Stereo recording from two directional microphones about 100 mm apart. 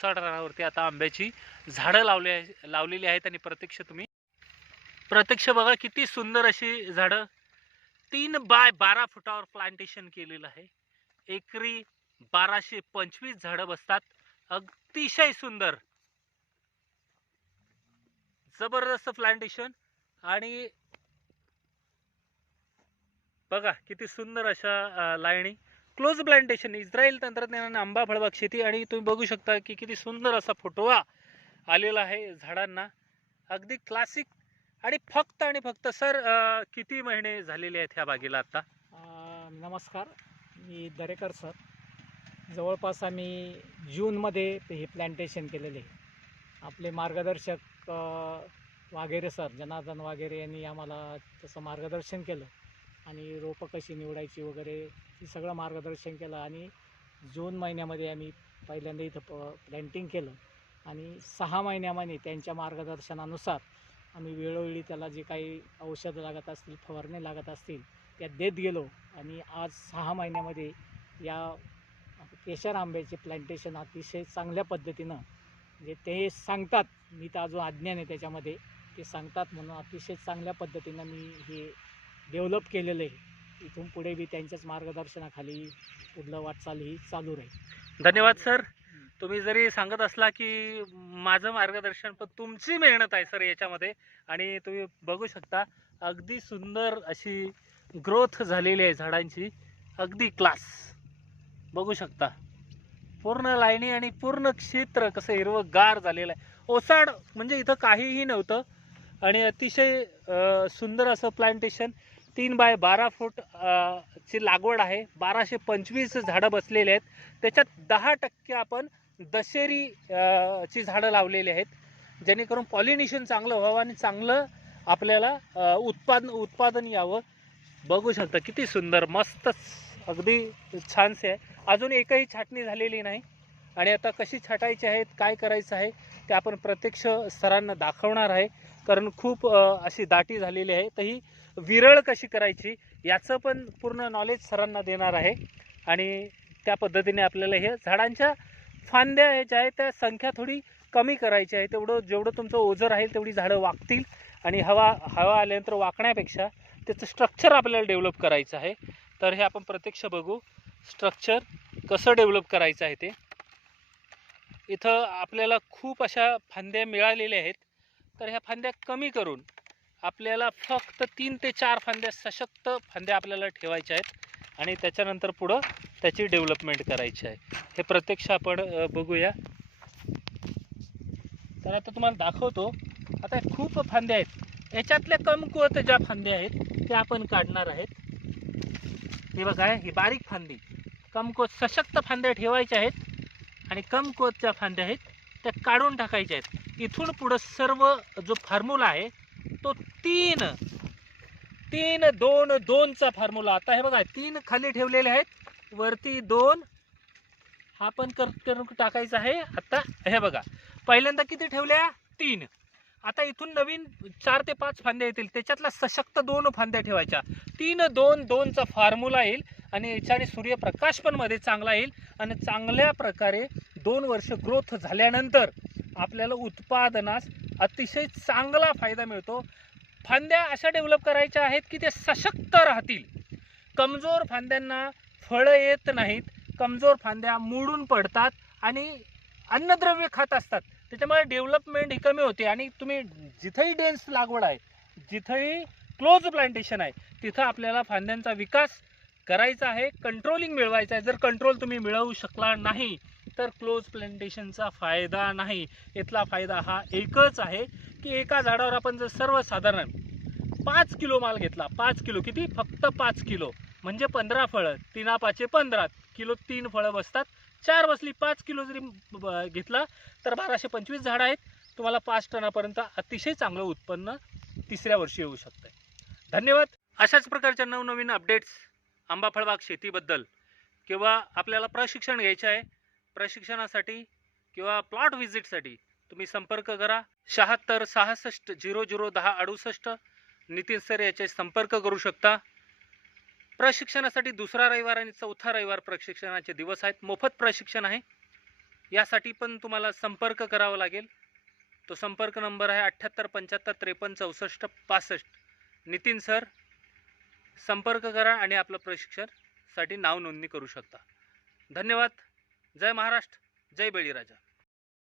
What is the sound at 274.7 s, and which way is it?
A man's voice, 30° left (ahead or behind).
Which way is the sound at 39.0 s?
85° left.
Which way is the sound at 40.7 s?
80° left.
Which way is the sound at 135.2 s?
35° left (ahead or behind).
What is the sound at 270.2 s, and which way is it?
Speech, 10° left (ahead or behind).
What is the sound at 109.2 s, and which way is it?
Speech, 55° left (ahead or behind).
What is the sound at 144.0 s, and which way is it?
Speech, 35° left (ahead or behind).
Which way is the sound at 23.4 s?
20° left (ahead or behind).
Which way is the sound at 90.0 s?
20° left (ahead or behind).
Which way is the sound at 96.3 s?
50° left (ahead or behind).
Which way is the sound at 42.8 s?
75° left (ahead or behind).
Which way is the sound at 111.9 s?
5° left (ahead or behind).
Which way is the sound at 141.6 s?
25° left (ahead or behind).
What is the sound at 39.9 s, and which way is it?
Speech, 90° left.